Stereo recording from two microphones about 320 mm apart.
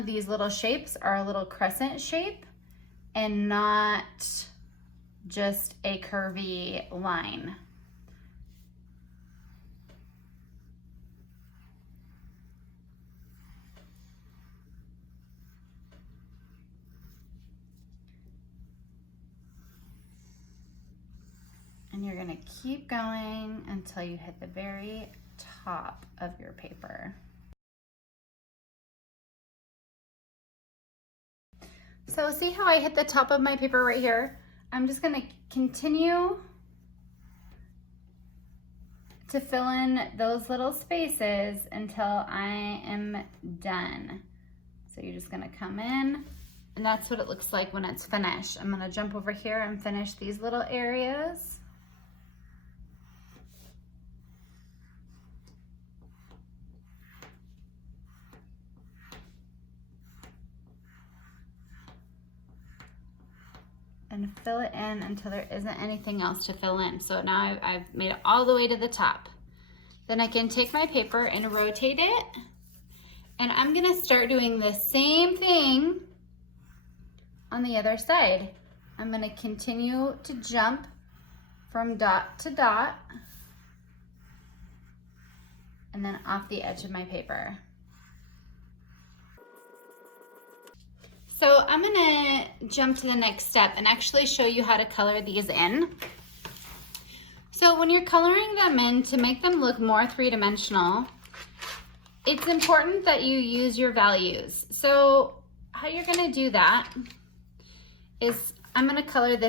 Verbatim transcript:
These little shapes are a little crescent shape and not just a curvy line. And you're gonna keep going until you hit the very top of your paper. So see how I hit the top of my paper right here? I'm just gonna continue to fill in those little spaces until I am done. So you're just gonna come in, and that's what it looks like when it's finished. I'm gonna jump over here and finish these little areas. And fill it in until there isn't anything else to fill in. So now I've, I've made it all the way to the top. Then I can take my paper and rotate it. And I'm gonna start doing the same thing on the other side. I'm gonna continue to jump from dot to dot and then off the edge of my paper. So I'm gonna jump to the next step and actually show you how to color these in. So when you're coloring them in to make them look more three-dimensional, it's important that you use your values. So how you're gonna do that is I'm gonna color this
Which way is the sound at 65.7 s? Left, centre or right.
Centre.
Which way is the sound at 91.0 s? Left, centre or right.
Centre.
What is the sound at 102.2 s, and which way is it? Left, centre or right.
A woman's voice, centre.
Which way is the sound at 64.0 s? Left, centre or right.
Centre.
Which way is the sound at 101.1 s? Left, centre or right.
Centre.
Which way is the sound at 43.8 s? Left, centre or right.
Centre.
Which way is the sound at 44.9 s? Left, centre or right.
Centre.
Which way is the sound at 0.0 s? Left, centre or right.
Centre.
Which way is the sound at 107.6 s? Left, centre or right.
Centre.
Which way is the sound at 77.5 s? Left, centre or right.
Centre.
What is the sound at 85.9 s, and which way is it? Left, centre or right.
A woman's voice, centre.